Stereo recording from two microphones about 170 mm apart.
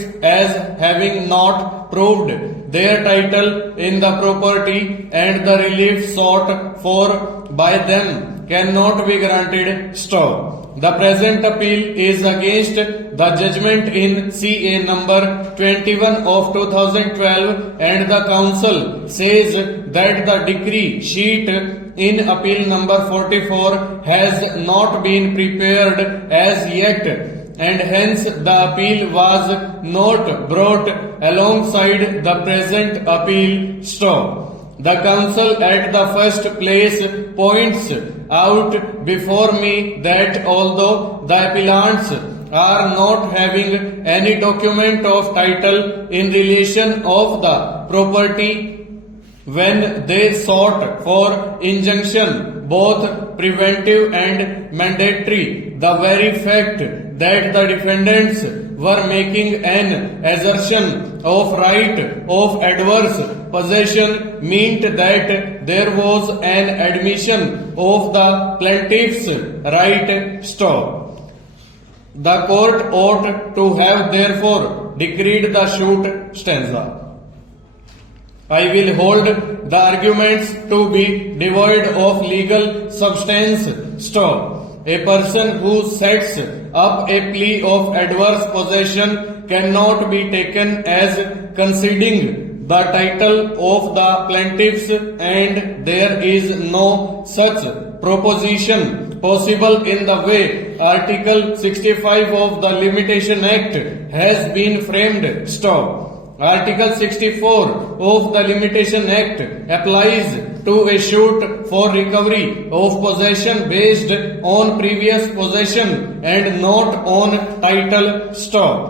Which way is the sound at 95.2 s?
50° right (ahead or behind).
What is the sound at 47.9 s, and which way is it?
Speech, 50° right (ahead or behind).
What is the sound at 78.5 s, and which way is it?
A man's voice, 50° right (ahead or behind).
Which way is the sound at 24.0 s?
50° right (ahead or behind).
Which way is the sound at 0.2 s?
50° right (ahead or behind).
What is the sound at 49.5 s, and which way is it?
Speech, 50° right (ahead or behind).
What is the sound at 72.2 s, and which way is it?
A man's voice, 50° right (ahead or behind).